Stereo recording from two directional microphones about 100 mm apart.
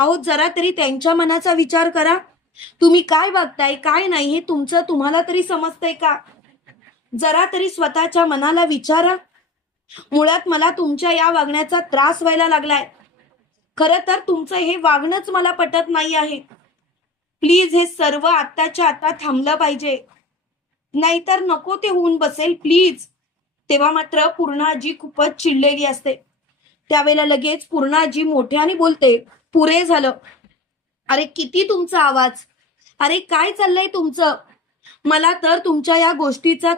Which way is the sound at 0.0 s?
70° left (ahead or behind).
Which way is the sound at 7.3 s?
90° left.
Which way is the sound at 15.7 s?
90° left.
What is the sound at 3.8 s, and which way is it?
Speech, 70° left (ahead or behind).